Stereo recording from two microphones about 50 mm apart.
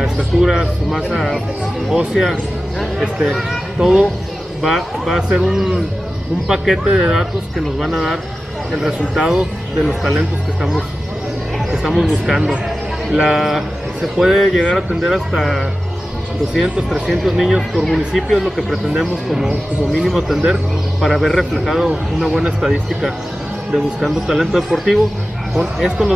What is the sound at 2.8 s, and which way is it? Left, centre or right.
Speech, centre.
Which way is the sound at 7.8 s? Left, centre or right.
Centre.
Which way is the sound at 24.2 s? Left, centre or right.
Centre.